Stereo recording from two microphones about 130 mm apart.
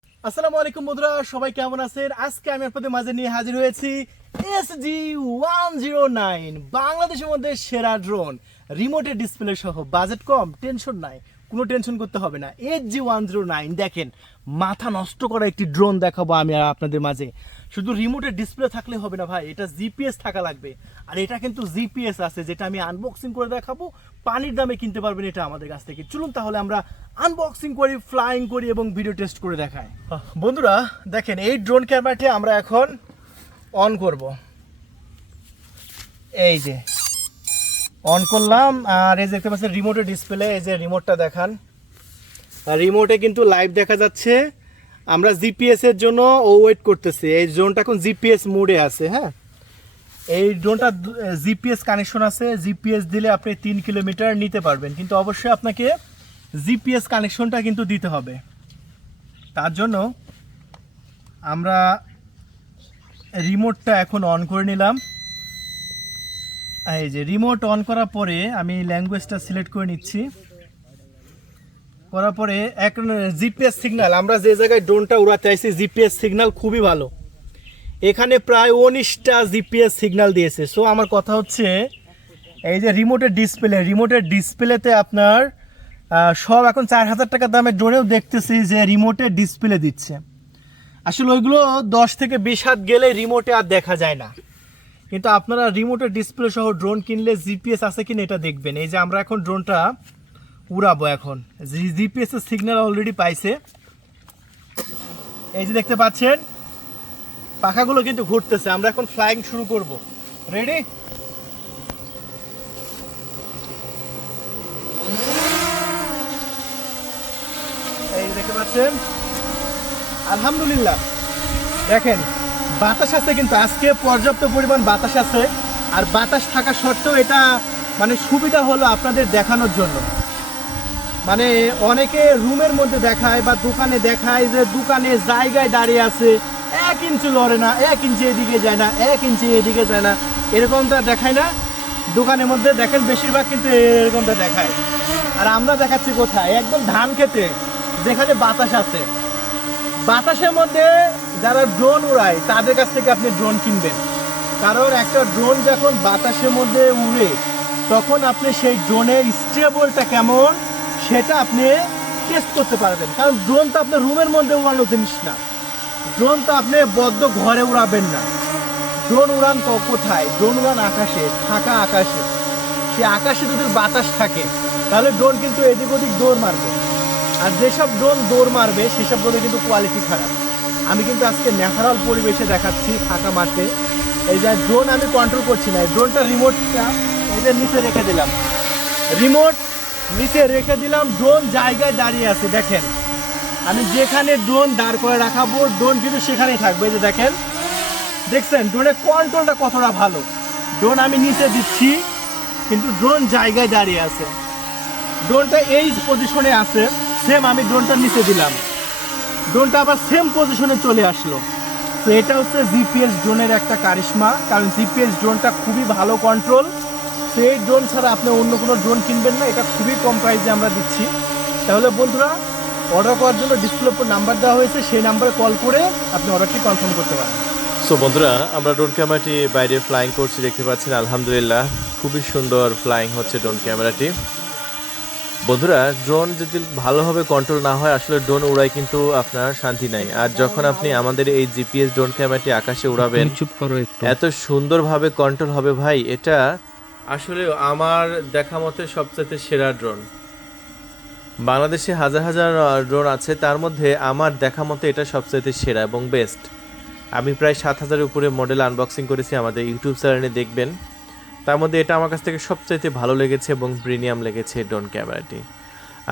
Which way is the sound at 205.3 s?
5° left (ahead or behind).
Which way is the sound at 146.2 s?
15° right (ahead or behind).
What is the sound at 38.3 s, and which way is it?
Speech, 20° right (ahead or behind).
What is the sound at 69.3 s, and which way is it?
Speech, 25° right (ahead or behind).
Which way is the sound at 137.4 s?
20° right (ahead or behind).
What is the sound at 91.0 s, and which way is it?
Speech, 45° right (ahead or behind).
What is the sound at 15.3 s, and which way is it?
Speech, 25° left (ahead or behind).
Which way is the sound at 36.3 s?
20° right (ahead or behind).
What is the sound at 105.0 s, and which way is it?
Vehicle, 20° right (ahead or behind).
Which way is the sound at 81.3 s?
20° right (ahead or behind).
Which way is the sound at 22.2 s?
15° right (ahead or behind).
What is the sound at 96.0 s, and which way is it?
Speech, 10° right (ahead or behind).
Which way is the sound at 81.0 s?
40° right (ahead or behind).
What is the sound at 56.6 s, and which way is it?
Speech, 10° right (ahead or behind).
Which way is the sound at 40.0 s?
30° right (ahead or behind).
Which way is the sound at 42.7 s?
45° right (ahead or behind).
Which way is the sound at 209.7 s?
25° right (ahead or behind).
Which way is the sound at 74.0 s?
50° right (ahead or behind).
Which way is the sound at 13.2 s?
20° right (ahead or behind).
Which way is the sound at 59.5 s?
25° right (ahead or behind).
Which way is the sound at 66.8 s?
30° right (ahead or behind).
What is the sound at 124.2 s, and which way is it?
Speech, 20° right (ahead or behind).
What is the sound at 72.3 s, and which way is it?
Speech, 25° right (ahead or behind).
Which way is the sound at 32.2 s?
25° right (ahead or behind).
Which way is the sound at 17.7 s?
10° right (ahead or behind).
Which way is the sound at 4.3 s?
15° right (ahead or behind).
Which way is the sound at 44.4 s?
75° right (ahead or behind).